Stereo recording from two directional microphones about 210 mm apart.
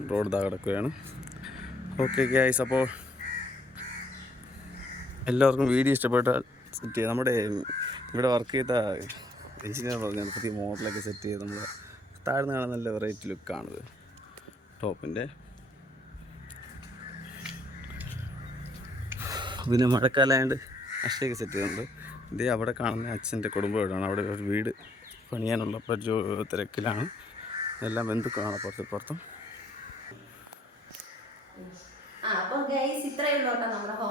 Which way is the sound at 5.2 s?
5° right (ahead or behind).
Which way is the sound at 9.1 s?
15° right (ahead or behind).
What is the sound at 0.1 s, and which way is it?
Speech, 5° right (ahead or behind).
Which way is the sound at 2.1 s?
5° right (ahead or behind).